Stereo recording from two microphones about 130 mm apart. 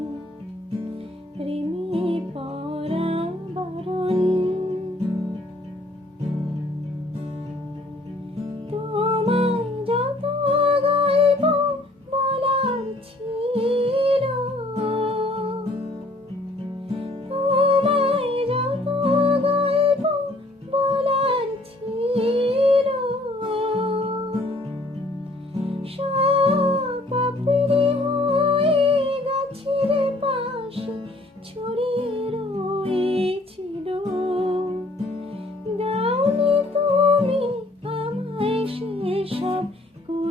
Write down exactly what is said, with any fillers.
প্রেমে পরা বারণ, তোমায় যত গল্প বলার ছিল, তোমায় যত গল্প বলার ছিল, সব পাপড়ি হয়ে গাছের পাশে ছড়িয়ে রয়েছিল। দাওনি তুমি আমায় সেসব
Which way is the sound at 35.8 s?
50° right (ahead or behind).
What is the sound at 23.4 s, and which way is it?
Music, 45° right (ahead or behind).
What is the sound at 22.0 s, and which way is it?
Humming, 45° right (ahead or behind).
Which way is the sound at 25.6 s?
50° right (ahead or behind).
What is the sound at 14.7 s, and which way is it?
Music, 45° right (ahead or behind).